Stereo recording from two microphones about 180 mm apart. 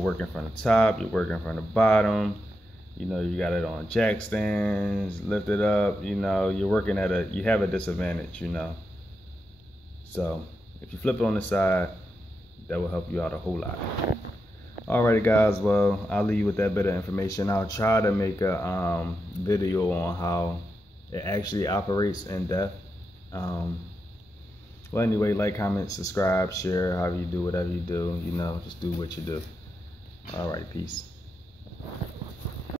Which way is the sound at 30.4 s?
20° left (ahead or behind).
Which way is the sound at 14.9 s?
10° left (ahead or behind).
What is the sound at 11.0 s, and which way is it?
Speech, 5° left (ahead or behind).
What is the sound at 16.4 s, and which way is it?
Speech, 15° left (ahead or behind).